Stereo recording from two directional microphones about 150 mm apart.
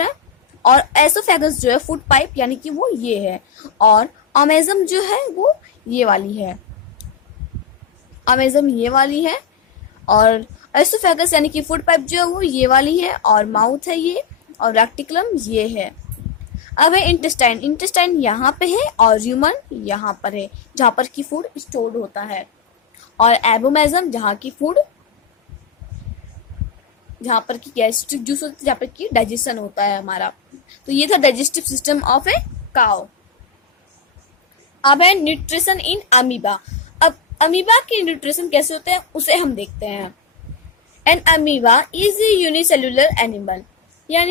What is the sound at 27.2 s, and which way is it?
A woman's voice, 55° left (ahead or behind).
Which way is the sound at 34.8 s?
35° left (ahead or behind).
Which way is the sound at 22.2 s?
55° left (ahead or behind).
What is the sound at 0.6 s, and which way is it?
A woman's voice, 55° left (ahead or behind).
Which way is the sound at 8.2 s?
60° left (ahead or behind).